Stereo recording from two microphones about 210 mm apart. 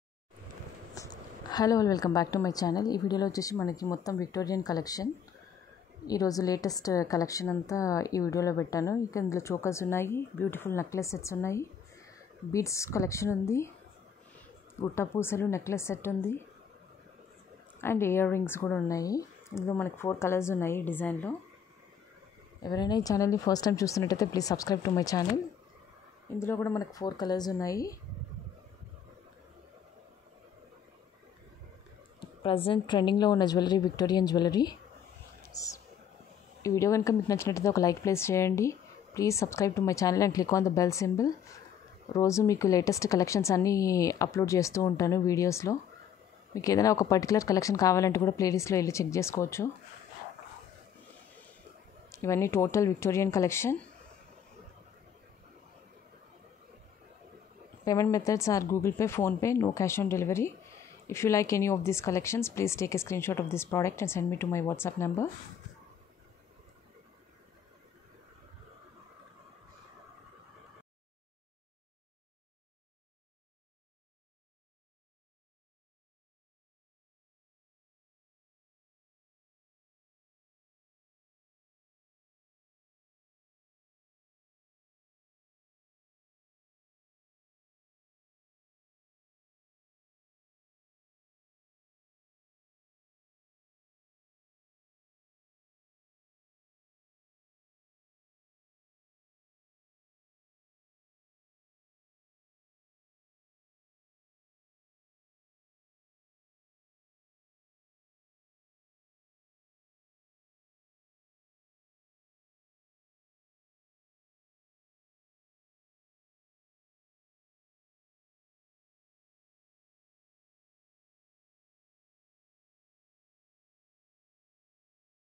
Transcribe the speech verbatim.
Hello welcome back to my channel. ఈ వీడియోలో వచ్చేసి మనకి మొత్తం విక్టోరియన్ కలెక్షన్, ఈరోజు లేటెస్ట్ కలెక్షన్ అంతా ఈ వీడియోలో పెట్టాను. ఇక ఇందులో చోకర్స్ ఉన్నాయి, బ్యూటిఫుల్ నెక్లెస్ సెట్స్ ఉన్నాయి, బీడ్స్ కలెక్షన్ ఉంది, గుట్ట పూసలు నెక్లెస్ సెట్ ఉంది అండ్ ఇయర్ రింగ్స్ కూడా ఉన్నాయి. ఇందులో మనకి ఫోర్ కలర్స్ ఉన్నాయి ఈ డిజైన్లో. ఎవరైనా ఈ ఛానల్ని ఫస్ట్ టైం చూస్తున్నట్టయితే please subscribe to my channel. ఇందులో కూడా మనకి ఫోర్ కలర్స్ ఉన్నాయి. ప్రజెంట్ ట్రెండింగ్లో ఉన్న జ్యువెలరీ విక్టోరియన్ జ్యువెలరీ. ఈ వీడియో కనుక మీకు నచ్చినట్టయితే ఒక లైక్ ప్లేస్ చేయండి. Please subscribe to my channel and click on the bell symbol. రోజు మీకు లేటెస్ట్ కలెక్షన్స్ అన్నీ అప్లోడ్ చేస్తూ ఉంటాను వీడియోస్లో. మీకు ఏదైనా ఒక పర్టికులర్ కలెక్షన్ కావాలంటే కూడా ప్లేలిస్ట్లో వెళ్ళి చెక్ చేసుకోవచ్చు. ఇవన్నీ total Victorian collection. Payment methods are Google pay, PhonePe, no cash on delivery. If you like any of these collections, please take a screenshot of this product and send me to my WhatsApp number.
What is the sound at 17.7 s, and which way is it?
A woman's voice, 10° left (ahead or behind).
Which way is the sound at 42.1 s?
15° left (ahead or behind).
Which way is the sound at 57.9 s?
15° left (ahead or behind).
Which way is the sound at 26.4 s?
10° left (ahead or behind).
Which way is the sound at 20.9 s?
10° left (ahead or behind).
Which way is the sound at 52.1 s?
15° left (ahead or behind).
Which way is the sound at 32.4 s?
25° left (ahead or behind).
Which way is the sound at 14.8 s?
10° left (ahead or behind).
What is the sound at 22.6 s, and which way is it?
Speech, 20° left (ahead or behind).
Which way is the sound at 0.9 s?
20° left (ahead or behind).